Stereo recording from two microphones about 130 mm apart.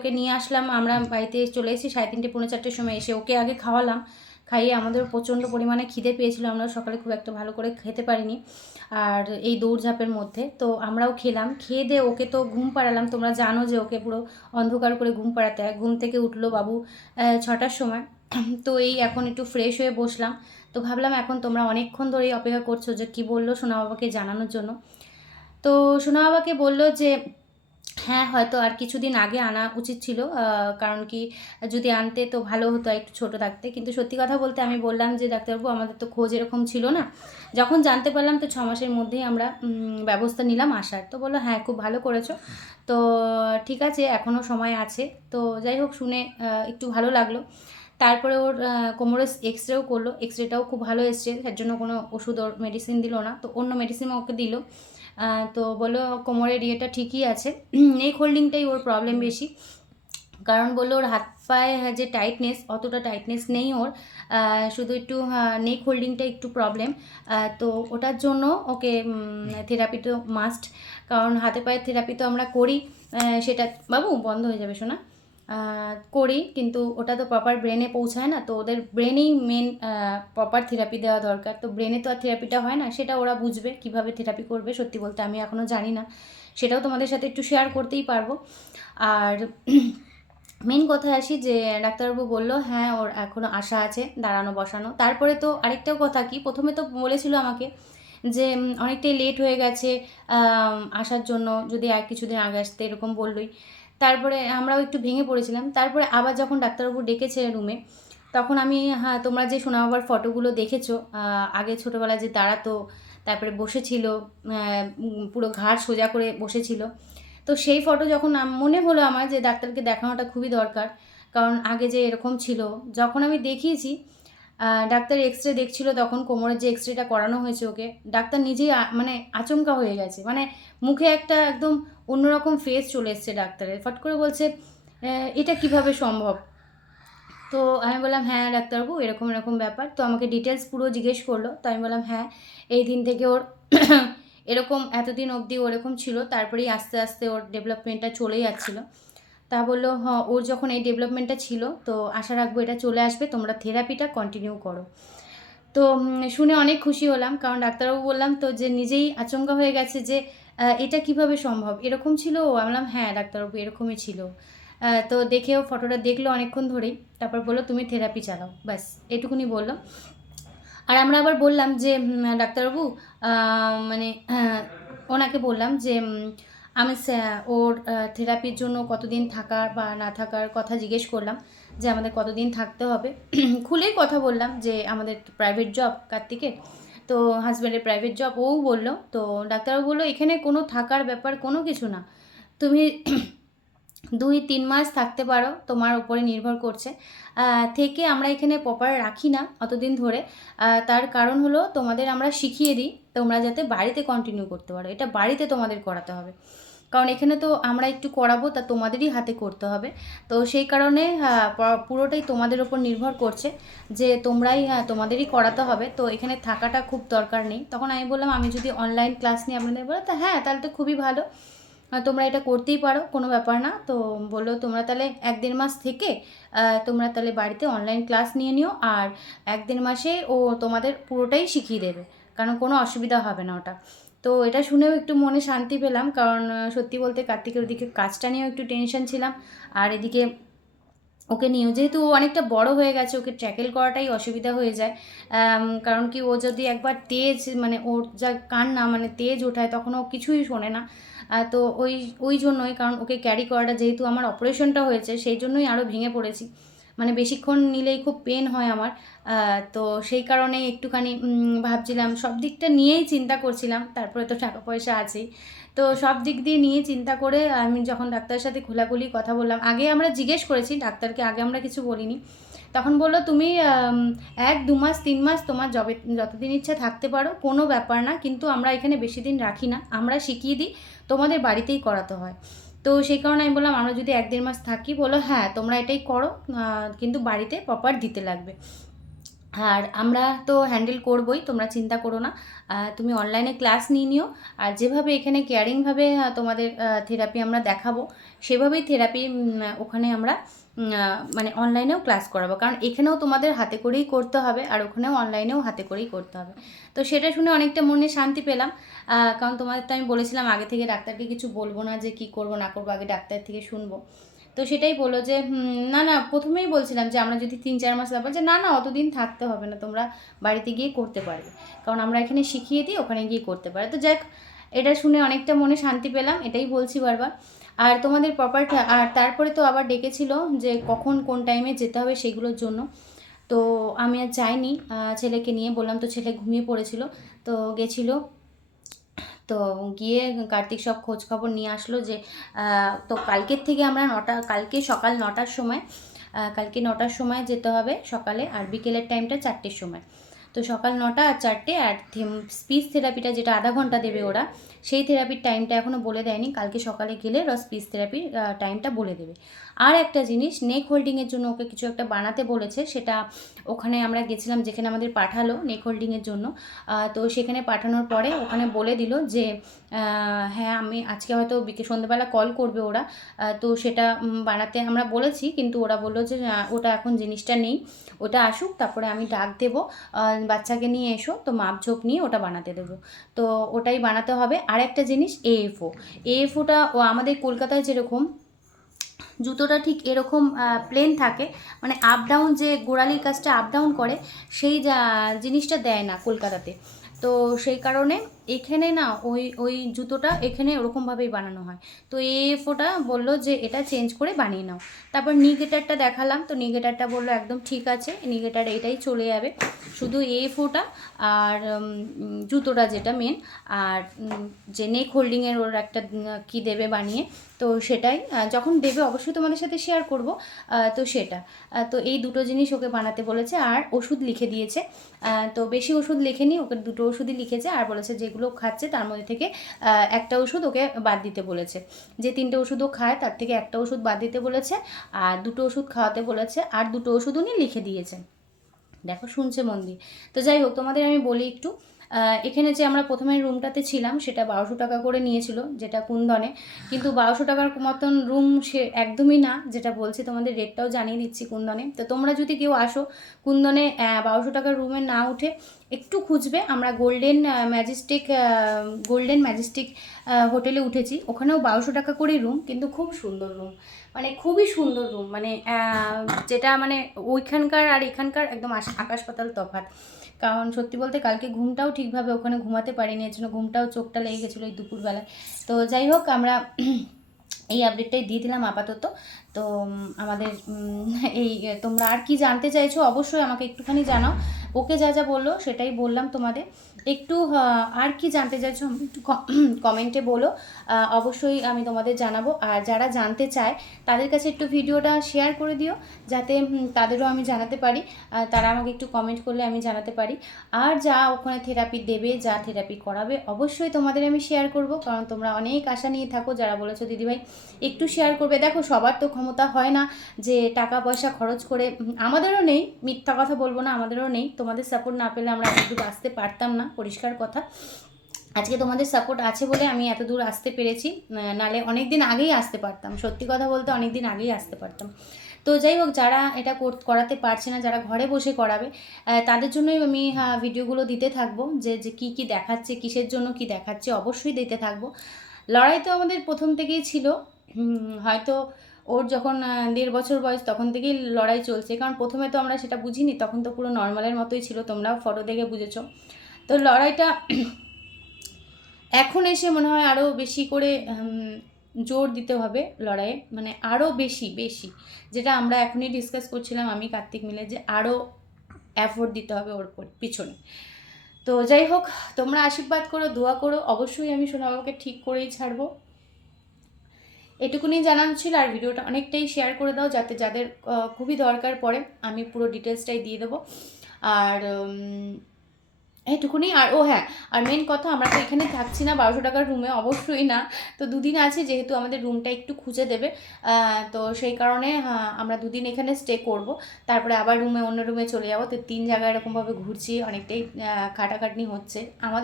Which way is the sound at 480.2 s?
35° left (ahead or behind).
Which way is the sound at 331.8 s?
35° left (ahead or behind).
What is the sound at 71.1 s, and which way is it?
Speech, 40° left (ahead or behind).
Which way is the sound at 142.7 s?
35° left (ahead or behind).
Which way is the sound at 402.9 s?
30° left (ahead or behind).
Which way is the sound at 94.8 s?
35° left (ahead or behind).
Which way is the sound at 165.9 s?
35° left (ahead or behind).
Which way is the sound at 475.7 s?
35° left (ahead or behind).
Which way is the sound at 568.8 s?
35° left (ahead or behind).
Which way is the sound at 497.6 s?
35° left (ahead or behind).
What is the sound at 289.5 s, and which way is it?
A woman's voice, 30° left (ahead or behind).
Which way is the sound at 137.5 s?
30° left (ahead or behind).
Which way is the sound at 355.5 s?
30° left (ahead or behind).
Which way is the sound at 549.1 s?
30° left (ahead or behind).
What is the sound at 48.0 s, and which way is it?
Speech, 35° left (ahead or behind).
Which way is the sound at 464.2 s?
25° left (ahead or behind).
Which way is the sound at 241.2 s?
35° left (ahead or behind).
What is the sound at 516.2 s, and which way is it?
A woman's voice, 35° left (ahead or behind).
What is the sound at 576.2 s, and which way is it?
A woman's voice, 35° left (ahead or behind).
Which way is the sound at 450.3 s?
30° left (ahead or behind).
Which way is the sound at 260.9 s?
40° left (ahead or behind).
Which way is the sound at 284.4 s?
35° left (ahead or behind).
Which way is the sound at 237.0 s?
35° left (ahead or behind).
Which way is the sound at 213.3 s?
30° left (ahead or behind).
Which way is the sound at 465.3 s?
15° left (ahead or behind).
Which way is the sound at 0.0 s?
35° left (ahead or behind).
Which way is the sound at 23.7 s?
35° left (ahead or behind).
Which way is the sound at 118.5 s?
35° left (ahead or behind).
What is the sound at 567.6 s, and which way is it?
Speech, 35° left (ahead or behind).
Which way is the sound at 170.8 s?
30° left (ahead or behind).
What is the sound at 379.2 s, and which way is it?
A woman's voice, 35° left (ahead or behind).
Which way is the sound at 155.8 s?
35° left (ahead or behind).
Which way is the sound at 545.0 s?
30° left (ahead or behind).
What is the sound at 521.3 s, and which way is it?
A woman's voice, 35° left (ahead or behind).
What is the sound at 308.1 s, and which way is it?
A woman's voice, 35° left (ahead or behind).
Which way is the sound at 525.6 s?
35° left (ahead or behind).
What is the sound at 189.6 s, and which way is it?
A woman's voice, 35° left (ahead or behind).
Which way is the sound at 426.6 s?
35° left (ahead or behind).